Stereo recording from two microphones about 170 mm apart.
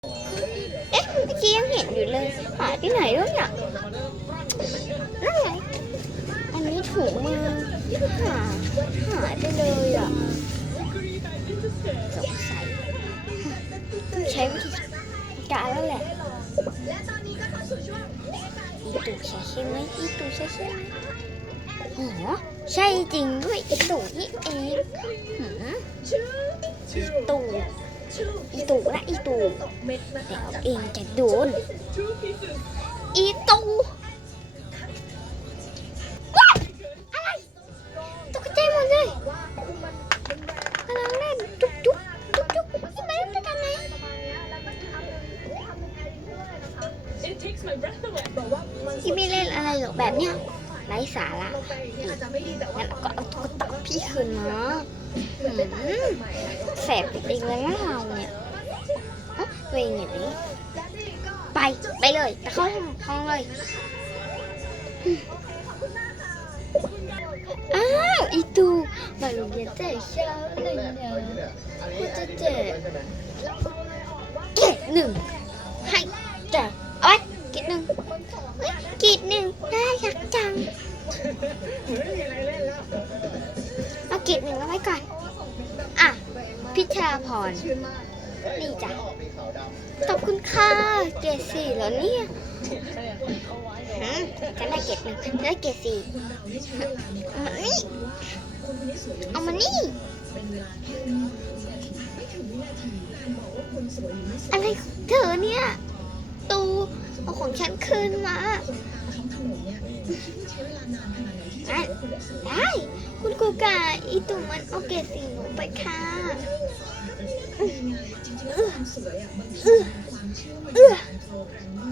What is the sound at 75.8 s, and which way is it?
Children playing, centre (ahead or behind).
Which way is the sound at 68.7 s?
5° left (ahead or behind).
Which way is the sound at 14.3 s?
Centre (ahead or behind).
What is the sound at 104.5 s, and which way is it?
A child's voice, 5° left (ahead or behind).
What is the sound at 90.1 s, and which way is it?
A child's voice, 5° right (ahead or behind).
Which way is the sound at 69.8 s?
5° left (ahead or behind).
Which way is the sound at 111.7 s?
10° left (ahead or behind).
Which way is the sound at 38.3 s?
5° left (ahead or behind).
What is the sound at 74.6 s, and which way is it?
Music, 20° left (ahead or behind).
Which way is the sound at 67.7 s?
Centre (ahead or behind).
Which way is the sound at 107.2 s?
5° left (ahead or behind).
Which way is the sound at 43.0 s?
Centre (ahead or behind).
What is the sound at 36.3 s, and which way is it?
Music, 10° right (ahead or behind).